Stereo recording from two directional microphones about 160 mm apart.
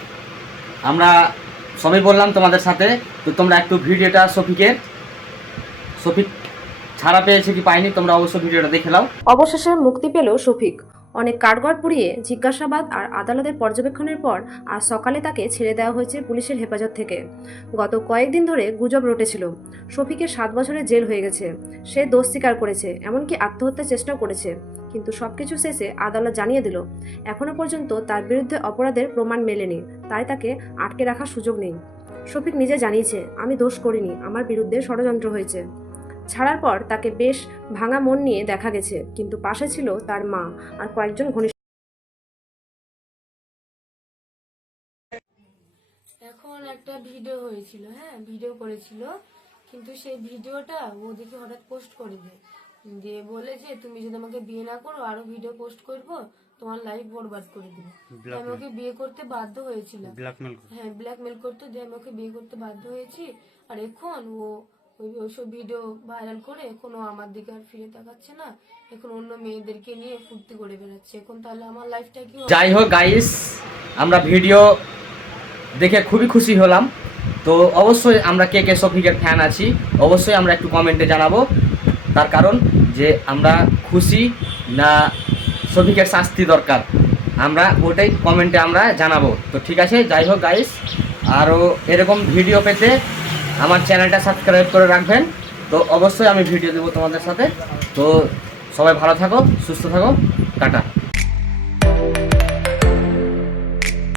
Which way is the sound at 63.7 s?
35° right (ahead or behind).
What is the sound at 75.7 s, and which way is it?
Speech, 10° right (ahead or behind).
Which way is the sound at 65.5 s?
30° right (ahead or behind).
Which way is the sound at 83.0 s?
10° right (ahead or behind).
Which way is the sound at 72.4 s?
5° right (ahead or behind).